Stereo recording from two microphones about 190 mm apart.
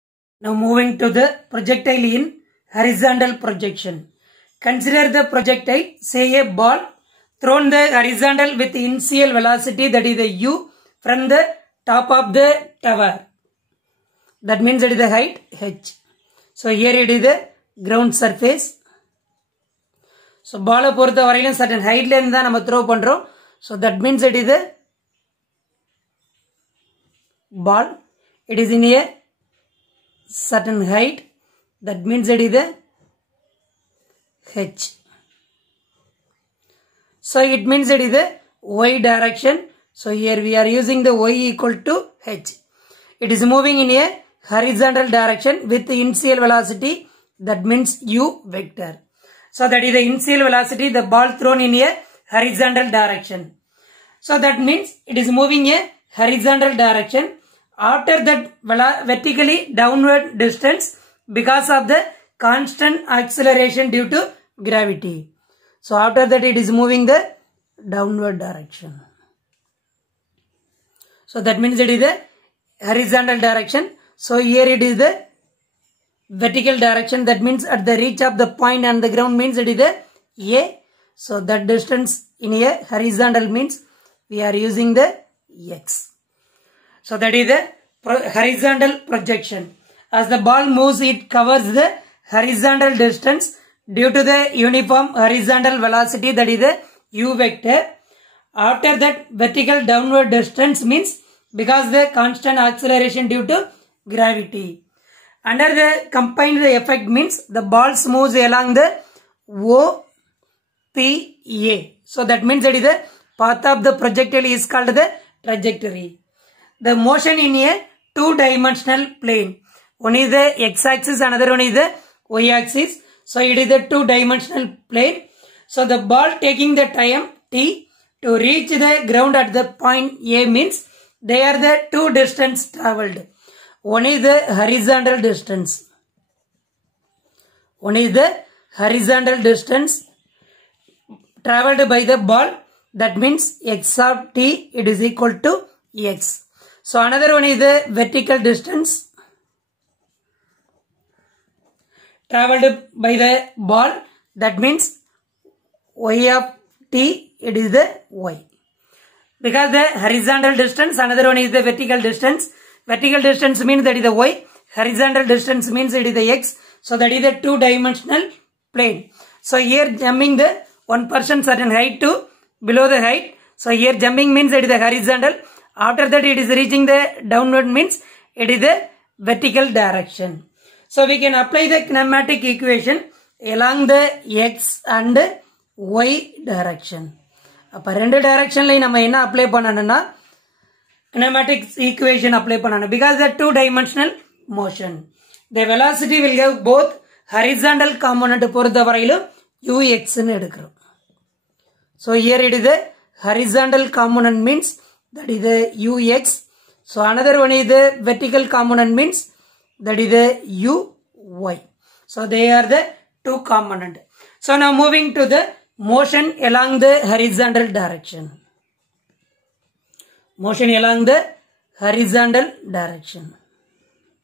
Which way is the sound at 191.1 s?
25° left (ahead or behind).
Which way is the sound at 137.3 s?
25° left (ahead or behind).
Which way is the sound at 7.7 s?
Centre (ahead or behind).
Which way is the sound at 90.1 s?
25° left (ahead or behind).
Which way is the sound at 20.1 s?
25° left (ahead or behind).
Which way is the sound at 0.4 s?
10° left (ahead or behind).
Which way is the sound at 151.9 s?
30° left (ahead or behind).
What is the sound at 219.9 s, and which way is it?
Speech, 35° left (ahead or behind).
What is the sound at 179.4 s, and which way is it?
Speech, 10° left (ahead or behind).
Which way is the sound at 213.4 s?
10° left (ahead or behind).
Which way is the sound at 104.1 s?
20° left (ahead or behind).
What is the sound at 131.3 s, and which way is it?
Speech, 20° left (ahead or behind).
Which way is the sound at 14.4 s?
20° left (ahead or behind).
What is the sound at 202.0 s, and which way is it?
Speech, 20° left (ahead or behind).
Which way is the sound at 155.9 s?
15° left (ahead or behind).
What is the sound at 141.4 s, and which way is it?
Speech, 25° left (ahead or behind).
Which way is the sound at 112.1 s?
25° left (ahead or behind).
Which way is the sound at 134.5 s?
25° left (ahead or behind).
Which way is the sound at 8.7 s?
20° left (ahead or behind).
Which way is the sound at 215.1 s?
20° left (ahead or behind).